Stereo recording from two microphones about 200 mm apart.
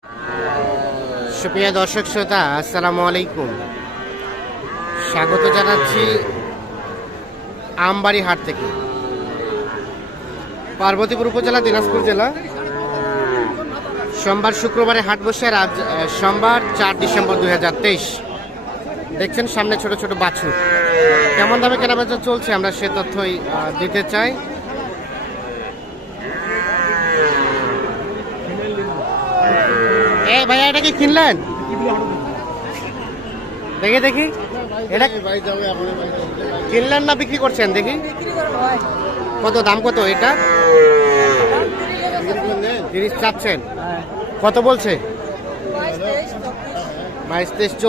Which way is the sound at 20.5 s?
55° right (ahead or behind).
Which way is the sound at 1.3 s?
Centre (ahead or behind).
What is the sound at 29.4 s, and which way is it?
Livestock, 45° right (ahead or behind).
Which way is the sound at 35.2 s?
50° left (ahead or behind).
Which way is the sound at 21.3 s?
10° left (ahead or behind).